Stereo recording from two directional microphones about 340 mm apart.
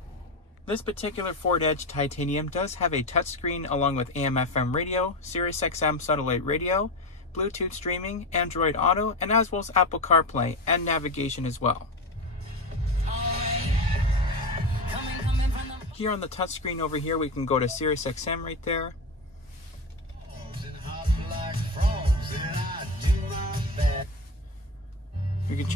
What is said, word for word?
This particular Ford Edge Titanium does have a touchscreen along with A M F M radio, Sirius X M satellite radio, Bluetooth streaming, Android Auto, and as well as Apple CarPlay and navigation as well. Here on the touchscreen over here, we can go to Sirius X M right there. You can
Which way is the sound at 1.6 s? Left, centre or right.
Centre.